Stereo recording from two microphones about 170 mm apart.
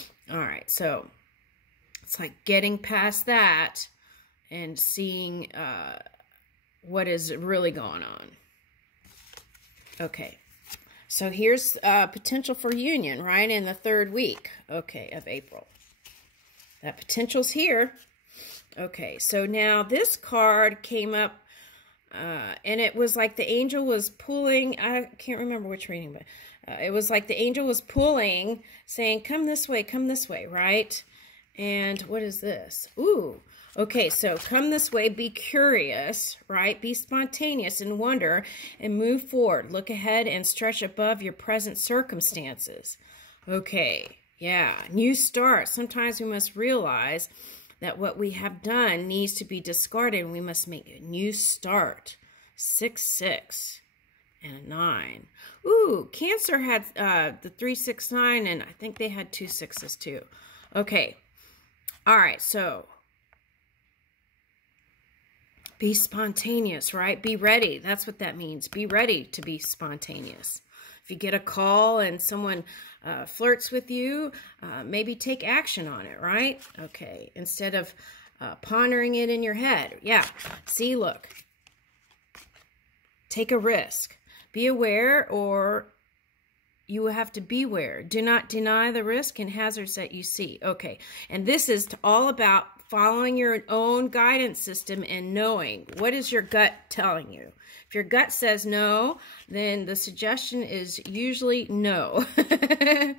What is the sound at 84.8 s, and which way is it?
Speech, 65° left (ahead or behind).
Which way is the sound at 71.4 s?
55° left (ahead or behind).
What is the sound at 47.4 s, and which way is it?
Speech, 50° left (ahead or behind).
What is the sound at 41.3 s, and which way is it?
Speech, 55° left (ahead or behind).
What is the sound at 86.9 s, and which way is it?
Speech, 60° left (ahead or behind).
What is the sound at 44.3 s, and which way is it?
Speech, 60° left (ahead or behind).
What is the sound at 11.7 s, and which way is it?
Speech, 45° left (ahead or behind).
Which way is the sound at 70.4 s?
50° left (ahead or behind).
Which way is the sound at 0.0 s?
60° left (ahead or behind).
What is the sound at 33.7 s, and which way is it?
A woman's voice, 60° left (ahead or behind).